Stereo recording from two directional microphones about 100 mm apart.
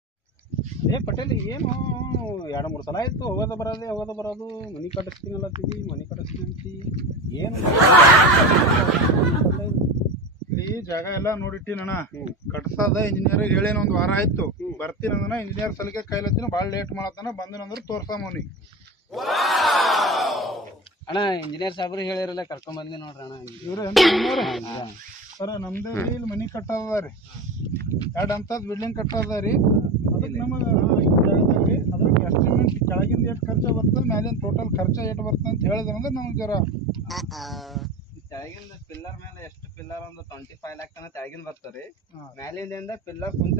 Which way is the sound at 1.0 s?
45° left (ahead or behind).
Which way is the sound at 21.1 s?
50° left (ahead or behind).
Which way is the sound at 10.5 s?
35° left (ahead or behind).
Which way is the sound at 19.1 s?
Centre (ahead or behind).